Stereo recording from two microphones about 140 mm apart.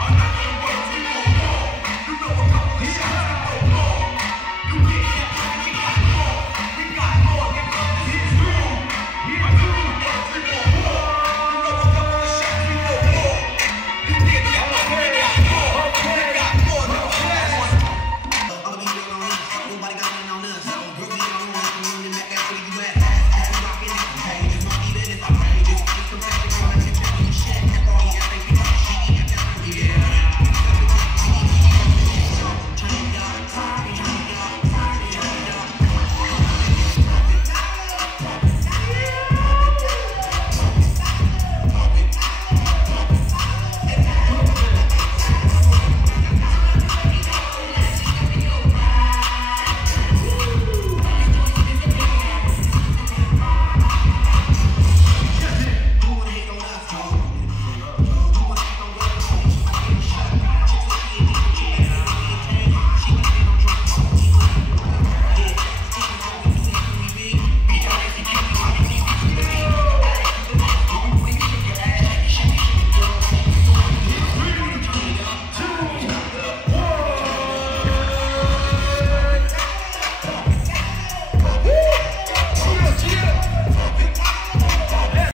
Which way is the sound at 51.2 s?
10° left (ahead or behind).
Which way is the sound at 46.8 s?
15° left (ahead or behind).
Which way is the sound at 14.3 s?
15° left (ahead or behind).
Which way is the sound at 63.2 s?
20° left (ahead or behind).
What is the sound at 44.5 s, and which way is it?
Music, 20° left (ahead or behind).